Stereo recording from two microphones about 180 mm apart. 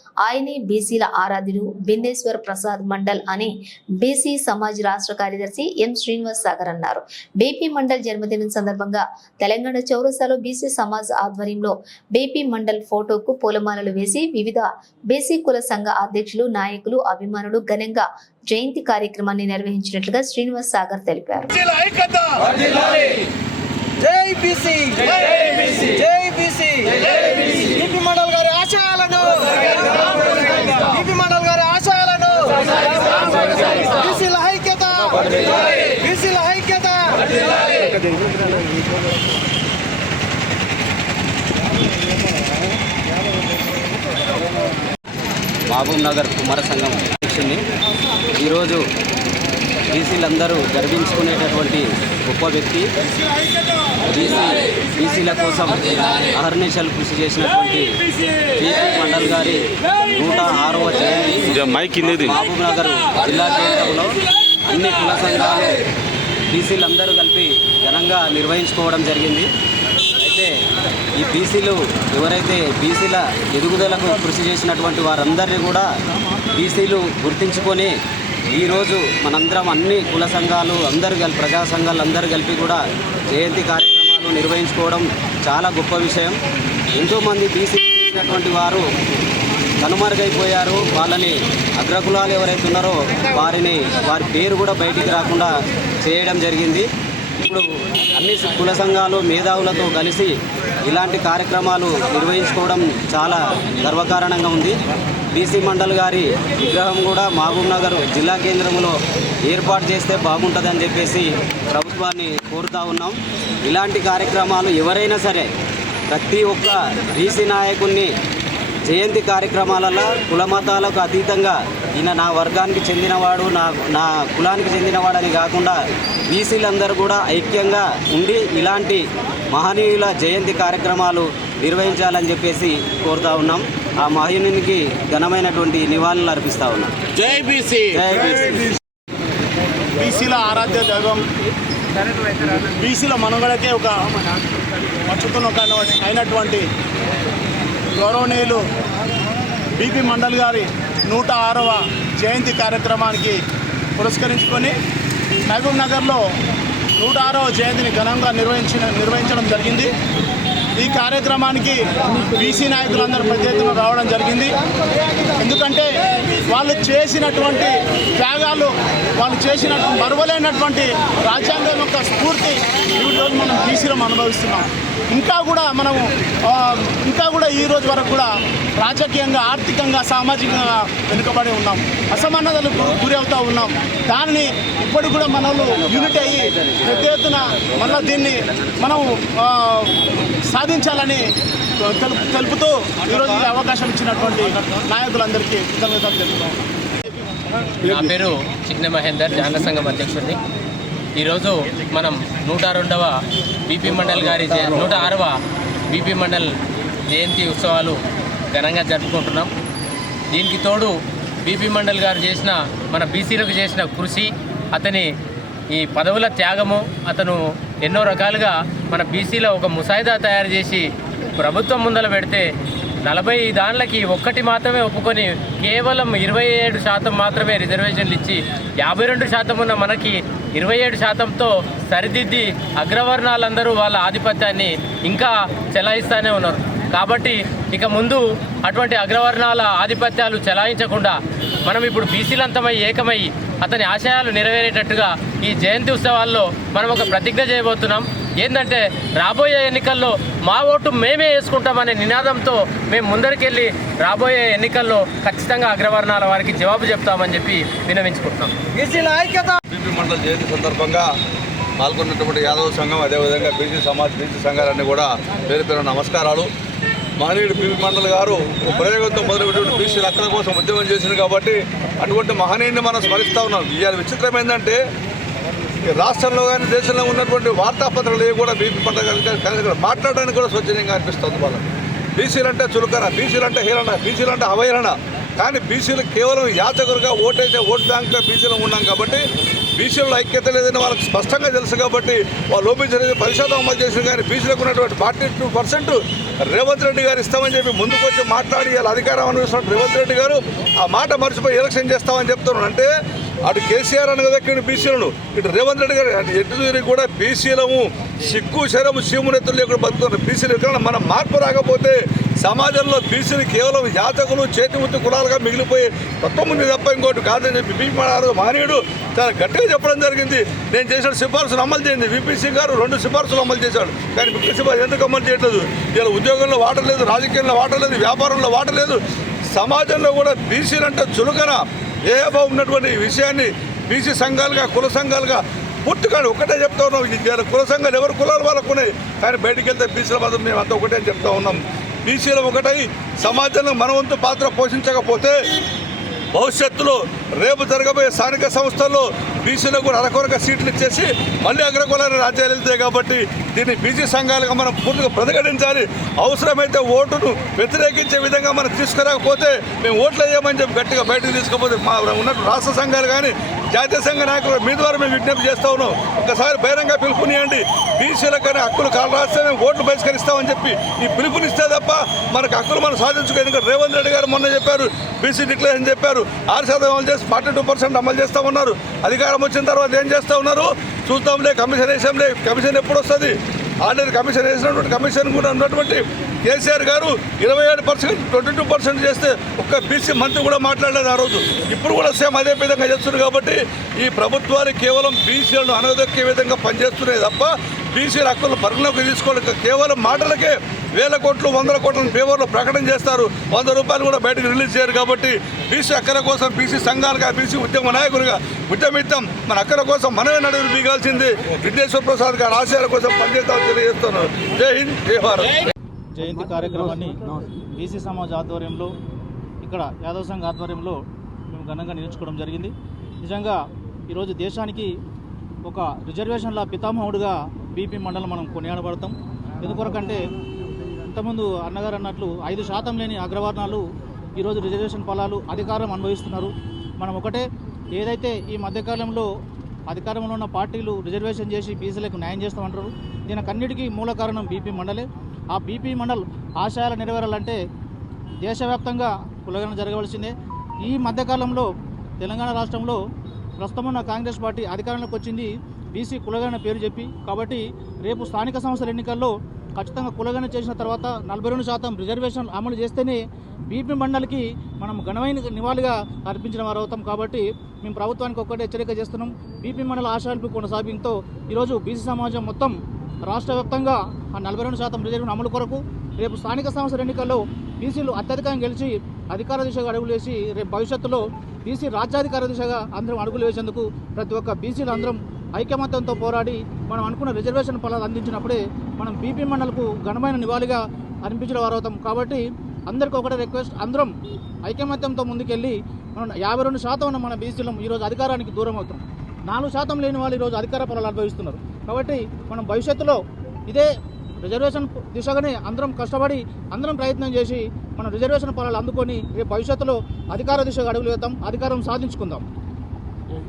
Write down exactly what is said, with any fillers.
ఆయనే బీసీల ఆరాధ్యుడు బిందేశ్వర్ ప్రసాద్ మండల్ అని బీసీ సమాజ్ రాష్ట్ర కార్యదర్శి ఎం శ్రీనివాస్ సాగర్ అన్నారు. బీపీ మండల్ జన్మదినం సందర్భంగా తెలంగాణ చౌరస్తాలో బీసీ సమాజ్ ఆధ్వర్యంలో బీపీ మండల్ ఫోటోకు పూలమాలలు వేసి వివిధ బీసీ కుల సంఘ అధ్యక్షులు, నాయకులు, అభిమానులు ఘనంగా జయంతి కార్యక్రమాన్ని నిర్వహించినట్లుగా శ్రీనివాస్ సాగర్ తెలిపారు. మహబూబ్ నగర్ కుమార సంఘం అధ్యక్షుడిని ఈరోజు బీసీలందరూ గర్వించుకునేటటువంటి గొప్ప వ్యక్తి, బీసీ బీసీల కోసం అహర్నిశలు కృషి చేసినటువంటి బీపీ మండల్ గారి నూట ఆరవ జయంతి మహబూబ్ నగర్ జిల్లా కేంద్రంలో అన్ని కుల సంఘాలు బీసీలందరూ కలిపి ఘనంగా నిర్వహించుకోవడం జరిగింది. అయితే ఈ బీసీలు ఎవరైతే బీసీల ఎదుగుదలకు కృషి చేసినటువంటి వారందరినీ కూడా బీసీలు గుర్తించుకొని ఈరోజు మనందరం అన్ని కుల సంఘాలు అందరూ కలిపి ప్రజా సంఘాలు అందరూ కలిపి కూడా జయంతి కార్యక్రమాలు నిర్వహించుకోవడం చాలా గొప్ప విషయం. ఎంతోమంది బీసీలు చేసినటువంటి వారు కనుమరుగైపోయారు. వాళ్ళని అగ్రకులాలు ఎవరైతే ఉన్నారో వారిని వారి పేరు కూడా బయటికి రాకుండా చేయడం జరిగింది. ఇప్పుడు అన్ని కుల సంఘాలు మేధావులతో కలిసి ఇలాంటి కార్యక్రమాలు నిర్వహించుకోవడం చాలా గర్వకారణంగా ఉంది. బీసీ మండల్ గారి విగ్రహం కూడా మహబూబ్ నగర్ జిల్లా కేంద్రంలో ఏర్పాటు చేస్తే బాగుంటుందని చెప్పేసి ప్రభుత్వాన్ని కోరుతూ ఉన్నాం. ఇలాంటి కార్యక్రమాలు ఎవరైనా సరే ప్రతి ఒక్క బీసీ నాయకుడిని జయంతి కార్యక్రమాలలో కుల మతాలకు అతీతంగా ఈయన నా వర్గానికి చెందినవాడు, నా నా కులానికి చెందినవాడని కాకుండా బీసీలందరూ కూడా ఐక్యంగా ఉండి ఇలాంటి మహనీయుల జయంతి కార్యక్రమాలు నిర్వహించాలని చెప్పేసి కోరుతా ఉన్నాం. ఆ మహనీయునికి ఘనమైనటువంటి నివాళులు అర్పిస్తూ ఉన్నాం. జై బీసీ. జై బీసీ. బీసీల ఆరాధ్య దైవం, బీసీల మనుగడకే ఒక మచ్చుతున్న ఒక అయినటువంటి గౌరవనీయులు బీపీ మండల్ గారి నూట ఆరవ జయంతి కార్యక్రమానికి పురస్కరించుకొని మహబూబ్ నగర్లో నూట ఆరవ జయంతిని ఘనంగా నిర్వహించిన నిర్వహించడం జరిగింది. ఈ కార్యక్రమానికి బీసీ నాయకులందరూ పెద్ద ఎత్తున రావడం జరిగింది. ఎందుకంటే వాళ్ళు చేసినటువంటి త్యాగాలు, వాళ్ళు చేసిన మరువలేనటువంటి రాజ్యాంగం యొక్క స్ఫూర్తి ఈరోజు మనం బీసీలం అనుభవిస్తున్నాం. ఇంకా కూడా మనము ఇంకా కూడా ఈ రోజు వరకు కూడా రాజకీయంగా, ఆర్థికంగా, సామాజికంగా వెనుకబడి ఉన్నాం, అసమానతలకు గురి అవుతూ ఉన్నాం. దానిని ఇప్పటికి కూడా మనల్ని యూనిట్ అయ్యి పెద్ద ఎత్తున మళ్ళీ దీన్ని మనం సాధించాలని తెలుపు తెలుపుతూ ఈరోజు అవకాశం ఇచ్చినటువంటి నాయకులందరికీ కృతజ్ఞతలు తెలుపుతాం. నా పేరు చిక్న మహేందర్, జాన సంఘం అధ్యక్షుడిని. ఈరోజు మనం నూట రెండవ బీపీ మండల్ గారి నూట ఆరవ బీపీ మండల్ జయంతి ఉత్సవాలు ఘనంగా జరుపుకుంటున్నాం. దీనికి తోడు బీపీ మండల్ గారు చేసిన మన బీసీలకు చేసిన కృషి, అతని ఈ పదవుల త్యాగము, అతను ఎన్నో రకాలుగా మన బీసీలో ఒక ముసాయిదా తయారు చేసి ప్రభుత్వం ముందర పెడితే నలభై దాంట్లకి ఒక్కటి మాత్రమే ఒప్పుకొని కేవలం ఇరవై ఏడు శాతం మాత్రమే రిజర్వేషన్లు ఇచ్చి యాభై రెండు శాతం ఉన్న మనకి ఇరవై ఏడు శాతంతో సరిదిద్ది అగ్రవర్ణాలందరూ వాళ్ళ ఆధిపత్యాన్ని ఇంకా చెలాయిస్తూనే ఉన్నారు. కాబట్టి ఇక ముందు అటువంటి అగ్రవర్ణాల ఆధిపత్యాలు చెలాయించకుండా మనం ఇప్పుడు బీసీలంతమై ఏకమై అతని ఆశయాలు నెరవేరేటట్టుగా ఈ జయంతి ఉత్సవాల్లో మనం ఒక ప్రతిజ్ఞ చేయబోతున్నాం. ఏంటంటే రాబోయే ఎన్నికల్లో మా ఓటు మేమే వేసుకుంటామనే నినాదంతో మేము ముందరికెళ్ళి రాబోయే ఎన్నికల్లో ఖచ్చితంగా అగ్రవర్ణాల వారికి జవాబు చెప్తామని చెప్పి విన్నవించుకుంటున్నాం. బీపీ మండల్ జయంతి సందర్భంగా పాల్గొన్నటువంటి యాదవ సంఘం, అదేవిధంగా బీసీ సమాజ్, బీసీ సంఘాలన్నీ కూడా పేరు పేరు నమస్కారాలు. మహనీయుడు బీపీ మండల్ గారు ప్రయోగంతో మొదలుపెట్టి బీసీ హక్కుల కోసం ఉద్యమం చేసింది కాబట్టి అటువంటి మహనీయుడిని మనం స్మరిస్తూ ఉన్నాం. ఇవాళ విచిత్రం ఏంటంటే రాష్ట్రంలో కానీ దేశంలో ఉన్నటువంటి వార్తాపత్రాలు ఏ కూడా బీసీ పట్ల మాట్లాడడానికి కూడా స్వచ్ఛందంగా అనిపిస్తుంది వాళ్ళకి. బీసీలు అంటే చులకన, బీసీలు అంటే హీరణ, బీసీలు అంటే అవహేళన. కానీ బీసీలు కేవలం యాచకులుగా ఓటైతే ఓటు బ్యాంక్గా బీసీలో ఉన్నాం కాబట్టి బీసీలలో ఐక్యత లేదని వాళ్ళకి స్పష్టంగా తెలుసు కాబట్టి వాళ్ళు లోపించలేదు. పరిషత్ అమలు చేసిన కానీ బీసీలకు ఉన్నటువంటి forty two percent Revanth Reddy గారు ఇస్తామని చెప్పి ముందుకు వచ్చి మాట్లాడి వాళ్ళ అధికారం అనుభవిస్తున్న రేవంత్ రెడ్డి గారు ఆ మాట మర్చిపోయి ఎలక్షన్ చేస్తామని చెప్తున్నాను. అంటే అటు కేసీఆర్ అని కదా ఇక్కడ బీసీలను, ఇటు రేవంత్ రెడ్డి గారు ఎటు కూడా బీసీలము సిగ్గు శరము సీమునెత్తులు లేకుండా బతుకుతున్నారు. బీసీలు ఎక్కడ మన మార్పు రాకపోతే సమాజంలో బీసీలు కేవలం యాచకులు చేతిముత్తి కులాలుగా మిగిలిపోయి మొత్తం ముందు తప్ప ఇంకోటి కాదని చెప్పి భీష్మ మహనీయుడు చాలా గట్టిగా చెప్పడం జరిగింది. నేను చేసిన సిఫార్సులు అమలు చేయండి. విపిసి గారు రెండు సిఫార్సులు అమలు చేశాడు, కానీ విపి సిఫార్సు ఎందుకు అమలు చేయట్లేదు? ఇలా ఉద్యోగంలో వాట లేదు, రాజకీయంలో వాట లేదు, వ్యాపారంలో వాట లేదు. సమాజంలో కూడా బీసీలు అంటే చులకన ఏభావం ఉన్నటువంటి విషయాన్ని బీసీ సంఘాలుగా కుల సంఘాలుగా పూర్తిగా ఒకటే చెప్తా ఉన్నాం. కుల సంఘాలు ఎవరు కులాలు వాళ్ళకు ఉన్నాయి, కానీ బయటికి వెళ్తే బీసీల మాత్రం మేము అంతా ఒకటే చెప్తా ఉన్నాం. బీసీలు ఒకటై సమాజంలో మనవంతు పాత్ర పోషించకపోతే భవిష్యత్తులో రేపు జరగబోయే స్థానిక సంస్థల్లో బీసీలకు కూడా అరకొరక సీట్లు ఇచ్చేసి మళ్ళీ అగ్రకులాల రాజ్యాలు వెళ్తాయి. కాబట్టి దీన్ని బీసీ సంఘాలుగా మనం పూర్తిగా ప్రతిఘటించాలి. అవసరమైతే ఓటును వ్యతిరేకించే విధంగా మనం తీసుకురాకపోతే మేము ఓట్లు వేయమని చెప్పి గట్టిగా బయటకు తీసుకపోతే మా ఉన్నట్టు రాష్ట్ర సంఘాలు కానీ జాతీయ సంఘ నాయకులు మీ ద్వారా మేము విజ్ఞప్తి చేస్తూ ఉన్నాం. ఒకసారి బహిరంగ పిలుపునియండి. బీసీలకు కానీ హక్కులు కాలు రాస్తే మేము ఓట్లు బహిష్కరిస్తామని చెప్పి ఈ పిలుపునిస్తే తప్ప మనకు హక్కులు మనం సాధించుకో. ఎందుకంటే రేవంత్ రెడ్డి గారు మొన్న చెప్పారు బీసీ డిక్లరేషన్ చెప్పారు, ఆరు శాతం అమలు చేసి ఫార్టీ టూ పర్సెంట్ అమలు చేస్తూ ఉన్నారు. అధికారం వచ్చిన తర్వాత ఏం చేస్తూ ఉన్నారు చూస్తాంలే. కమిషన్ వేసాంలే, కమిషన్ ఎప్పుడు వస్తుంది? ఆల్రెడీ కమిషన్ వేసినటువంటి కమిషన్ కూడా ఉన్నటువంటి కేసీఆర్ గారు ఇరవై ఏడు పర్సెంట్ ట్వంటీ టూ పర్సెంట్ చేస్తే ఒక్క బీసీ మంత్రి కూడా మాట్లాడలేదు ఆ రోజు. ఇప్పుడు కూడా సేమ్ అదే విధంగా చేస్తున్నారు. కాబట్టి ఈ ప్రభుత్వాలు కేవలం బీసీలను అనదొక్కే విధంగా పనిచేస్తున్నాయి తప్ప బీసీల హక్కులు పరిగణలోకి తీసుకోవాలి. కేవలం మాటలకే వేల కోట్లు వందల కోట్ల ఫేవర్లో ప్రకటన చేస్తారు, వంద రూపాయలు కూడా బయటకు రిలీజ్ చేయరు. కాబట్టి బీసీ హక్కుల కోసం బీసీ సంఘాలుగా బీసీ ఉద్యమ నాయకులుగా ఉద్యమిద్దాం. మన హక్కుల కోసం మనమే నడువులు బీగాల్సింది. విద్యేశ్వర ప్రసాద్ గారి ఆశయాల కోసం పనిచేస్తామని తెలియజేస్తున్నారు. జై హింద్, జై భారత్. జయంతి కార్యక్రమాన్ని బీసీ సమాజ్ ఆధ్వర్యంలో ఇక్కడ యాదవ్ సంఘ్ ఆధ్వర్యంలో మేము ఘనంగా నిర్వహించుకోవడం జరిగింది. నిజంగా ఈరోజు దేశానికి ఒక రిజర్వేషన్ల పితామహుడుగా బీపీ మండలం మనం కొనియాడబడతాం. ఎందుకొరకంటే ఇంతకుముందు అన్నగారు అన్నట్లు ఐదు శాతం లేని అగ్రవర్ణాలు ఈరోజు రిజర్వేషన్ ఫలాలు అధికారం అనుభవిస్తున్నారు. మనం ఒకటే ఏదైతే ఈ మధ్యకాలంలో అధికారంలో ఉన్న పార్టీలు రిజర్వేషన్ చేసి బీసీలకు న్యాయం చేస్తామంటారు. దీనికన్నిటికీ మూల కారణం బీపీ మండలే. ఆ బీపీ మండల్ ఆశయాలు నెరవేరాలంటే దేశవ్యాప్తంగా కులగణన జరగవలసిందే. ఈ మధ్యకాలంలో తెలంగాణ రాష్ట్రంలో ప్రస్తుతం ఉన్న కాంగ్రెస్ పార్టీ అధికారంలోకి వచ్చింది బీసీ కులగణన పేరు చెప్పి. కాబట్టి రేపు స్థానిక సంస్థల ఎన్నికల్లో ఖచ్చితంగా కులగణన చేసిన తర్వాత నలభై రెండు శాతం రిజర్వేషన్ అమలు చేస్తేనే బీపీ మండలికి మనం ఘనమైన నివాళిగా అర్పించిన వారు అవుతాం. కాబట్టి మేము ప్రభుత్వానికి ఒక్కటే హెచ్చరిక చేస్తున్నాం. బీపీ మండల ఆశయాలకు కొనసాగింపుతో ఈరోజు బీసీ సమాజం మొత్తం రాష్ట్ర వ్యాప్తంగా ఆ నలభై రెండు శాతం రిజర్వేషన్ అమలు కొరకు రేపు స్థానిక సంస్థల ఎన్నికల్లో బీసీలు అత్యధికంగా గెలిచి అధికార దిశగా అడుగులు వేసి రేపు భవిష్యత్తులో బీసీ రాజ్యాధికార దిశగా అందరం అడుగులు వేసేందుకు ప్రతి ఒక్క బీసీలు అందరం ఐకమత్యంతో పోరాడి మనం అనుకున్న రిజర్వేషన్ ఫలాలు అందించినప్పుడే మనం బీపీ మండలకు ఘనమైన నివాళిగా అనిపించిన వారు అవుతాం. కాబట్టి అందరికీ ఒకటే రిక్వెస్ట్, అందరం ఐకమత్యంతో ముందుకెళ్ళి మనం యాభై రెండు శాతం ఉన్న మన బీసీలం ఈరోజు అధికారానికి దూరం అవుతాం. నాలుగు శాతం లేని వాళ్ళు ఈరోజు అధికార ఫలాలు అనుభవిస్తున్నారు. కాబట్టి మనం భవిష్యత్తులో ఇదే రిజర్వేషన్ దిశగానే అందరం కష్టపడి అందరం ప్రయత్నం చేసి మనం రిజర్వేషన్ ఫలాలు అందుకొని రేపు భవిష్యత్తులో అధికార దిశగా అడుగులు వేద్దాం, అధికారం సాధించుకుందాం.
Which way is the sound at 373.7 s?
30° left (ahead or behind).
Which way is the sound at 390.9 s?
10° left (ahead or behind).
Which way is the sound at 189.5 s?
35° left (ahead or behind).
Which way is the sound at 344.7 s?
30° left (ahead or behind).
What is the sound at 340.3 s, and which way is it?
Speech, 10° left (ahead or behind).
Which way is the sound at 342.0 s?
30° left (ahead or behind).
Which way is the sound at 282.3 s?
30° left (ahead or behind).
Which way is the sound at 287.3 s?
15° left (ahead or behind).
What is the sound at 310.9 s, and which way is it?
Speech, 10° left (ahead or behind).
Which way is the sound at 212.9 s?
5° left (ahead or behind).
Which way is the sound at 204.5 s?
35° left (ahead or behind).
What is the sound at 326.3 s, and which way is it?
Speech, 30° left (ahead or behind).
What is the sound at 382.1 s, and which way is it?
Speech, 10° left (ahead or behind).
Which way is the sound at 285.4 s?
35° left (ahead or behind).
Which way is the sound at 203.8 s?
5° left (ahead or behind).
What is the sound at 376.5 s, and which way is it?
Speech, 30° left (ahead or behind).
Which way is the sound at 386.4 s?
25° left (ahead or behind).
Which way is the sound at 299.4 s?
35° left (ahead or behind).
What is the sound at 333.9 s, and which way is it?
Speech, 5° left (ahead or behind).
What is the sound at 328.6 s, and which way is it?
Speech, 10° left (ahead or behind).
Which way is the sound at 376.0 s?
10° left (ahead or behind).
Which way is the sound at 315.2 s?
35° left (ahead or behind).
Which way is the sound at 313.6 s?
15° left (ahead or behind).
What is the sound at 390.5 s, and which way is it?
Speech, 30° left (ahead or behind).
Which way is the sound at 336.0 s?
30° left (ahead or behind).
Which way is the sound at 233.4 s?
5° left (ahead or behind).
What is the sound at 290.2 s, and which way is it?
Speech, 30° left (ahead or behind).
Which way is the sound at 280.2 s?
30° left (ahead or behind).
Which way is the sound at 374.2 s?
10° left (ahead or behind).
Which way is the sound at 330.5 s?
30° left (ahead or behind).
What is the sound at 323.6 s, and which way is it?
Speech, 30° left (ahead or behind).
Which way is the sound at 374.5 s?
30° left (ahead or behind).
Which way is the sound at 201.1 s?
30° left (ahead or behind).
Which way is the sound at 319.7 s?
10° left (ahead or behind).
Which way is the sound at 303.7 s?
30° left (ahead or behind).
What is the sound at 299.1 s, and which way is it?
Speech, 10° left (ahead or behind).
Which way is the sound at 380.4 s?
30° left (ahead or behind).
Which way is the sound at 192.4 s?
35° left (ahead or behind).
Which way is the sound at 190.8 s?
35° left (ahead or behind).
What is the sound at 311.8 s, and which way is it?
Speech, 30° left (ahead or behind).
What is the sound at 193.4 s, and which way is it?
Speech, 10° left (ahead or behind).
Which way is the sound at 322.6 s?
10° left (ahead or behind).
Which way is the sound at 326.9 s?
10° left (ahead or behind).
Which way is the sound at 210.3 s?
35° left (ahead or behind).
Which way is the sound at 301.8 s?
30° left (ahead or behind).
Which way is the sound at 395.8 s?
30° left (ahead or behind).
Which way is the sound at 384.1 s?
30° left (ahead or behind).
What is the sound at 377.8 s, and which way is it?
Speech, 10° left (ahead or behind).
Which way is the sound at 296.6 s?
35° left (ahead or behind).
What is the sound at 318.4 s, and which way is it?
Speech, 35° left (ahead or behind).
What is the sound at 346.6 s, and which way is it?
Speech, 35° left (ahead or behind).